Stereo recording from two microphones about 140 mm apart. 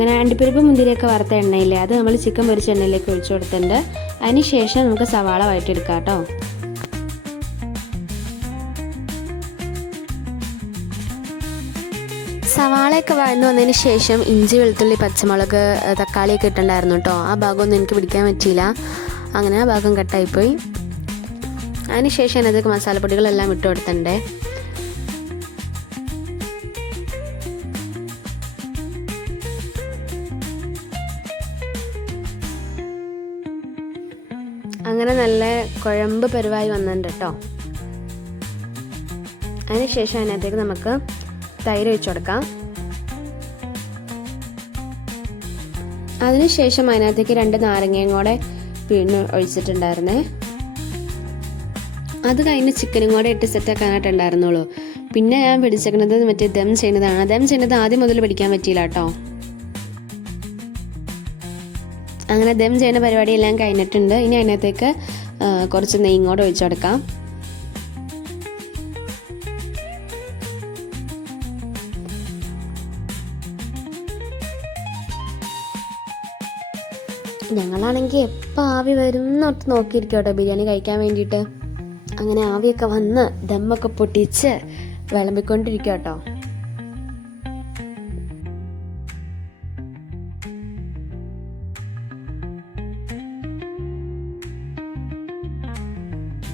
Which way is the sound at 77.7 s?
20° left (ahead or behind).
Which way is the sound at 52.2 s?
90° left.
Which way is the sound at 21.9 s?
90° left.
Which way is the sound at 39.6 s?
15° left (ahead or behind).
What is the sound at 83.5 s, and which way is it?
A woman's voice, 45° left (ahead or behind).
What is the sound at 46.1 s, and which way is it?
A woman's voice, 90° left.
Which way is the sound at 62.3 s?
75° left (ahead or behind).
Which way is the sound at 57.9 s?
75° left (ahead or behind).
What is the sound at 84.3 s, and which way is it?
A woman's voice, 75° left (ahead or behind).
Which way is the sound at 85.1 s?
30° left (ahead or behind).